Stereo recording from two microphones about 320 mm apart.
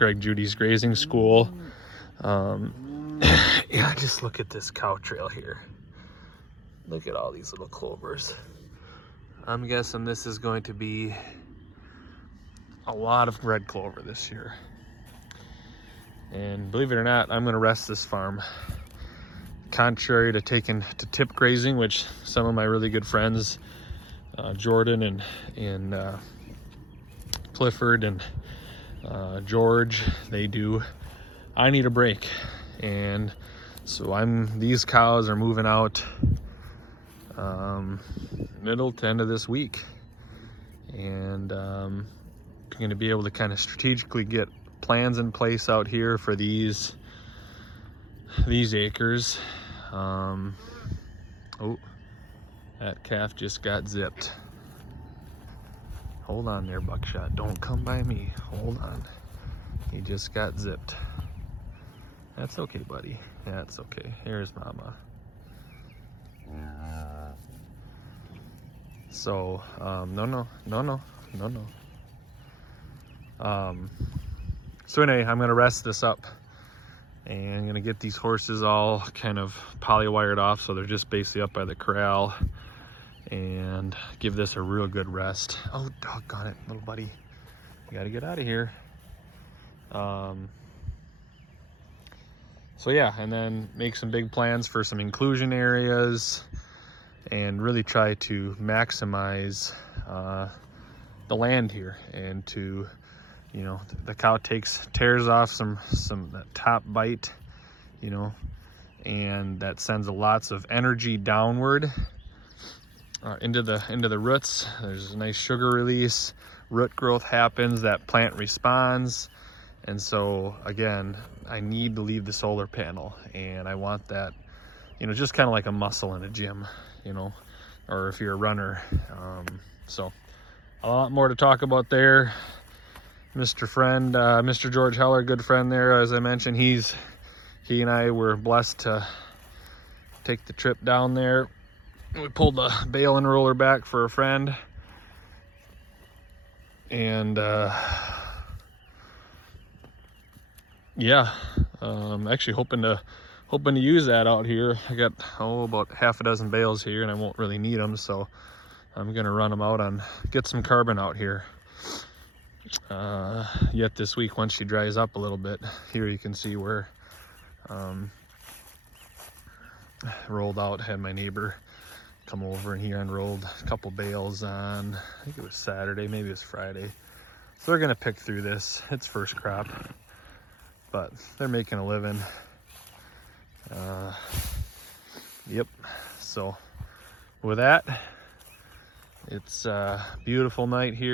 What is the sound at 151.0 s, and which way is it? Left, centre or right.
Speech, centre.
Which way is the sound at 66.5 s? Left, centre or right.
Centre.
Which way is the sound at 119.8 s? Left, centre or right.
Centre.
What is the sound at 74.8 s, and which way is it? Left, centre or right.
Speech, centre.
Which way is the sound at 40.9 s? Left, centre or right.
Centre.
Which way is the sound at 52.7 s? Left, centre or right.
Centre.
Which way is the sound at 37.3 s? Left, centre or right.
Centre.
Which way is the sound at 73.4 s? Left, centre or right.
Centre.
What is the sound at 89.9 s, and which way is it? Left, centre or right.
Speech, centre.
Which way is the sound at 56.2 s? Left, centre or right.
Centre.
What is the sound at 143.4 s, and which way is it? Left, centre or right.
Speech, centre.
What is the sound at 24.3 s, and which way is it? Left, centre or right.
Speech, left.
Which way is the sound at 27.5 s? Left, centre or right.
Centre.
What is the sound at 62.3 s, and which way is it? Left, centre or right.
Speech, centre.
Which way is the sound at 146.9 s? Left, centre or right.
Centre.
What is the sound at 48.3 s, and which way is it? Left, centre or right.
Speech, centre.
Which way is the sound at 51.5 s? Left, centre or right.
Centre.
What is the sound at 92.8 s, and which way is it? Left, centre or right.
Speech, centre.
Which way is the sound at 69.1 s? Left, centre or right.
Centre.